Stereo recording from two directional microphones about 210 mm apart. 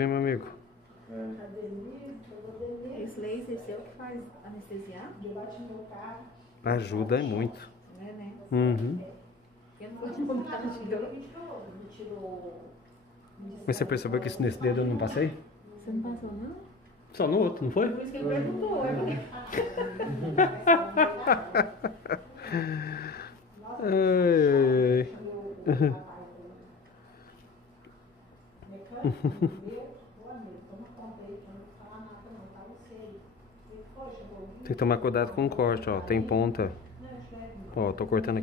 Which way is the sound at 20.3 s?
35° left (ahead or behind).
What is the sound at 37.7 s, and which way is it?
Speech, 45° left (ahead or behind).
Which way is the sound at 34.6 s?
45° left (ahead or behind).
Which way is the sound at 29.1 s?
50° left (ahead or behind).